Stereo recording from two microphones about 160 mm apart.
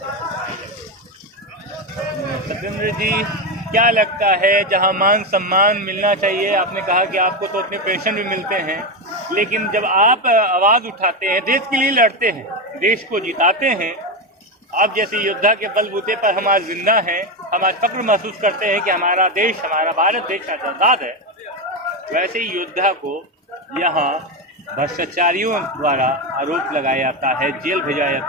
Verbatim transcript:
सत्येंद्र जी, क्या लगता है जहां मान सम्मान मिलना चाहिए, आपने कहा कि आपको तो अपने पेंशन भी मिलते हैं, लेकिन जब आप आवाज़ उठाते हैं, देश के लिए लड़ते हैं, देश को जिताते हैं, आप जैसे योद्धा के बलबूते पर हम आज जिंदा हैं, हम आज फक्र महसूस करते हैं कि हमारा देश, हमारा भारत देश आज़ाद है, वैसे ही योद्धा को यहाँ भ्रष्टाचारियों द्वारा आरोप लगाया जाता है, जेल भेजा जाता है।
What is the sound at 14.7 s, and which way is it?
A man's voice, 60° right (ahead or behind).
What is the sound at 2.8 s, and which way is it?
Speech, 65° right (ahead or behind).